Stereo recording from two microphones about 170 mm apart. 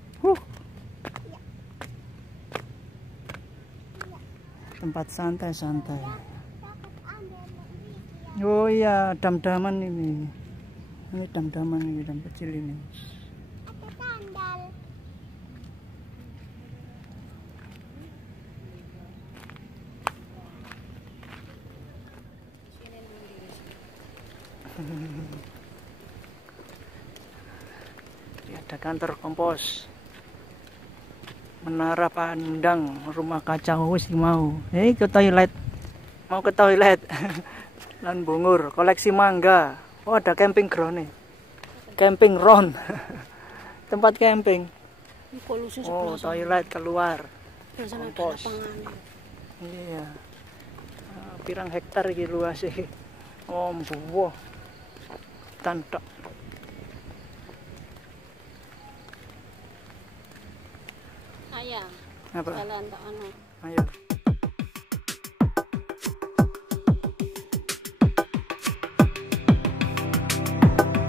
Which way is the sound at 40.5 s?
Centre (ahead or behind).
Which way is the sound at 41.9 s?
30° left (ahead or behind).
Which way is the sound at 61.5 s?
25° right (ahead or behind).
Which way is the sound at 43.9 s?
25° left (ahead or behind).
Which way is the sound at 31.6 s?
5° left (ahead or behind).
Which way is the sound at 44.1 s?
35° left (ahead or behind).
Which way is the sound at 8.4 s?
5° left (ahead or behind).